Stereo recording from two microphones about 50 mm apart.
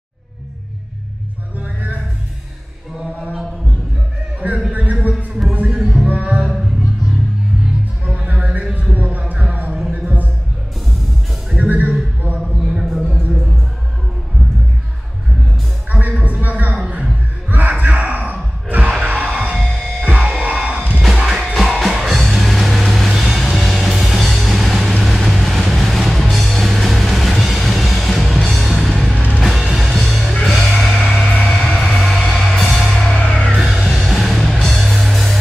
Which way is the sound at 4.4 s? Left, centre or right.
Right.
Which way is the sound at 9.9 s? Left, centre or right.
Right.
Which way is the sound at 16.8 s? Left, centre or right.
Right.